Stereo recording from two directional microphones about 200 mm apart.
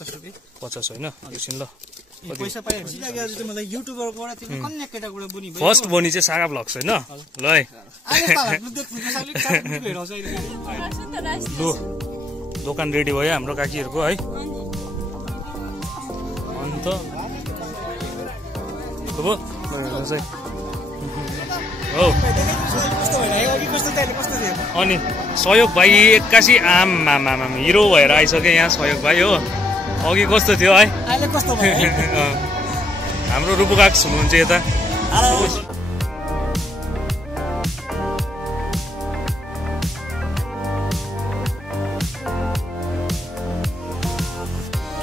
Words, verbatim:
पचास होइन एकछिन ल पैसा पाए चाहिँ मलाई युट्युबरबाट तिमी कन्या केटाबाट बनि भयो फर्स्ट बनि चाहिँ सागा ब्लग्स होइन ल है दोकान रेडी भयो हाम्रो काकीहरुको है अन्त हो हो अनि सहयोग भाइ एक्कासी आम मामा हिरो भएर आइसके यहाँ सहयोग भाइ हो अघि कस्तो थियो है अहिले कस्तो भयो हाम्रो रूपकाक्ष हुनुहुन्छ यता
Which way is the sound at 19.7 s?
15° right (ahead or behind).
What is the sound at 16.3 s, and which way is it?
Music, centre (ahead or behind).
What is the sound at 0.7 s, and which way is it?
Speech, 10° right (ahead or behind).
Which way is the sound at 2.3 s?
Centre (ahead or behind).